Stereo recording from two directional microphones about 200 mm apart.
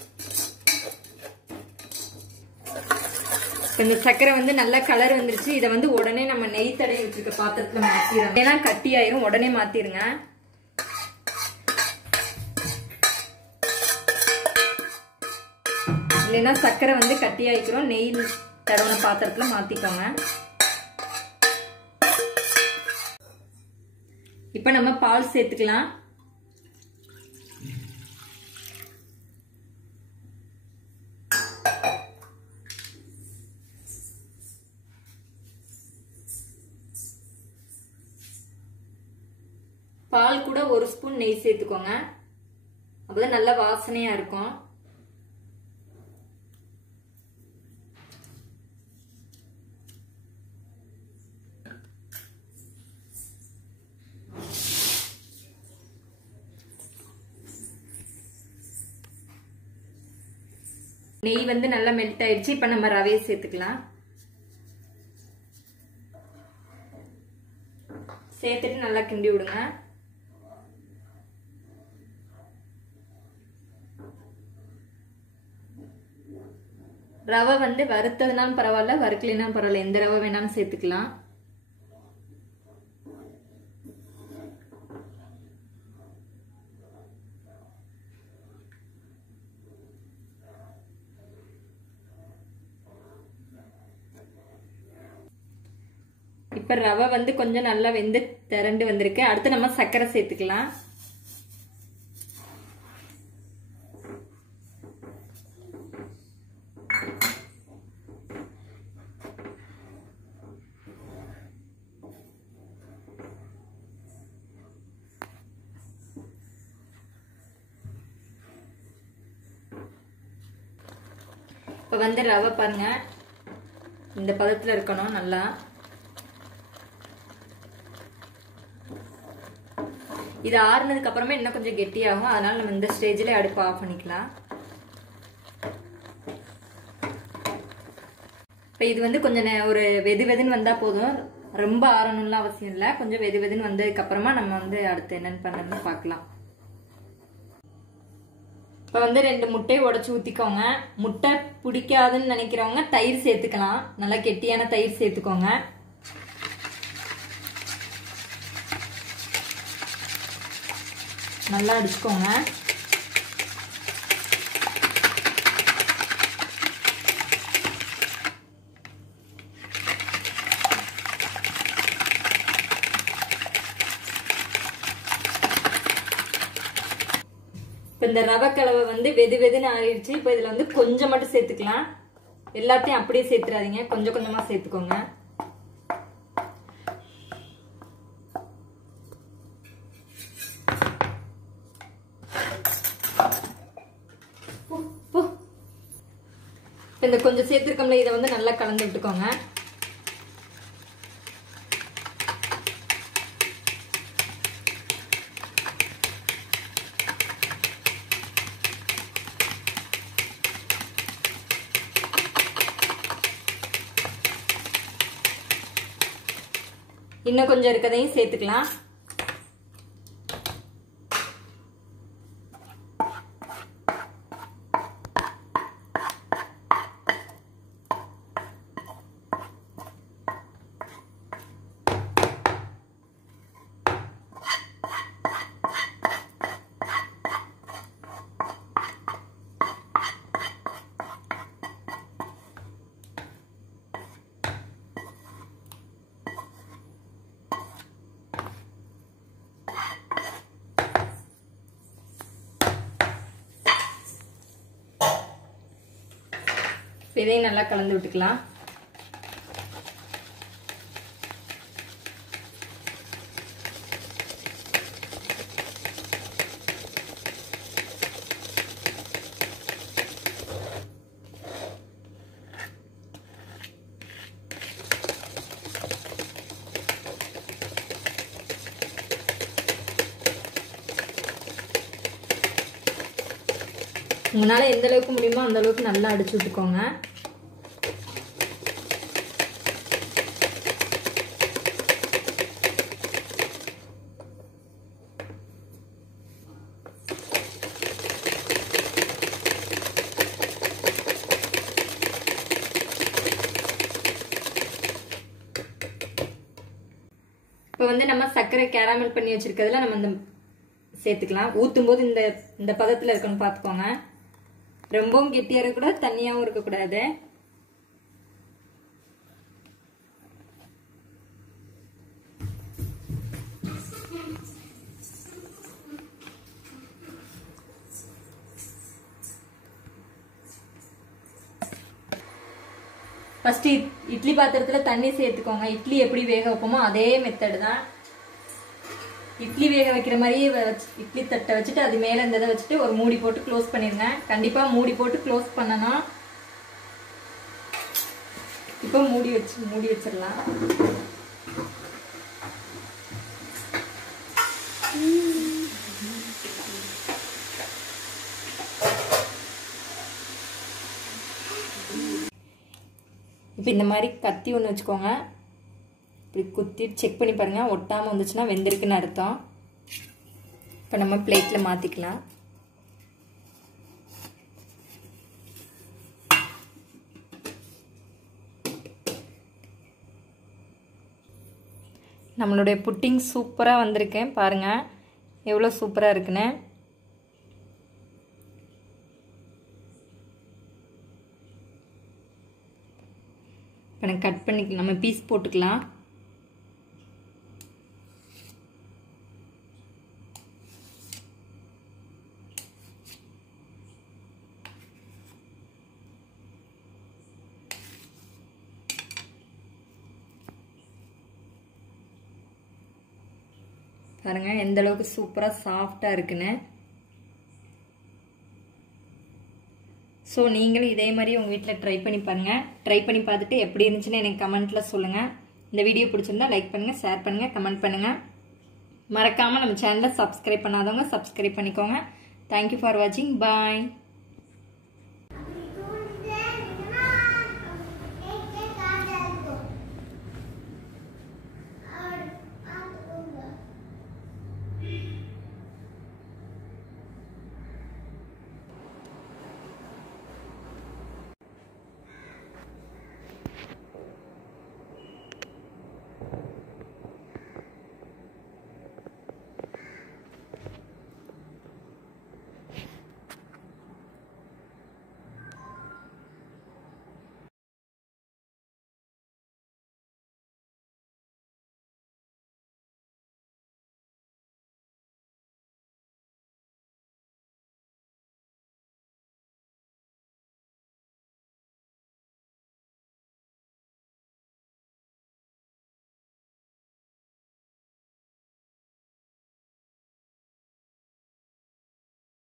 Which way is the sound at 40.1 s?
55° right (ahead or behind).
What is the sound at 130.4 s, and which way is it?
A woman's voice, 50° right (ahead or behind).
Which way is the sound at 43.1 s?
55° right (ahead or behind).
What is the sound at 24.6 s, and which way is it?
A woman's voice, 45° right (ahead or behind).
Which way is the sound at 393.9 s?
35° left (ahead or behind).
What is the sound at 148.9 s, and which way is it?
A woman's voice, 30° right (ahead or behind).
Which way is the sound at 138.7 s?
50° right (ahead or behind).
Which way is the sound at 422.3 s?
45° left (ahead or behind).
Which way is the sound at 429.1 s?
40° left (ahead or behind).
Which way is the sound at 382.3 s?
Centre (ahead or behind).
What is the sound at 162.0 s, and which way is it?
Speech, 20° right (ahead or behind).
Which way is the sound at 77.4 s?
50° right (ahead or behind).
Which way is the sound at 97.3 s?
45° right (ahead or behind).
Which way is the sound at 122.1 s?
50° right (ahead or behind).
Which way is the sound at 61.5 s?
50° right (ahead or behind).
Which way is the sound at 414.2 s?
45° left (ahead or behind).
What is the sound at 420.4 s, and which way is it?
A woman's voice, 40° left (ahead or behind).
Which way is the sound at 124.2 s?
50° right (ahead or behind).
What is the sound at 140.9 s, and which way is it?
A woman's voice, 50° right (ahead or behind).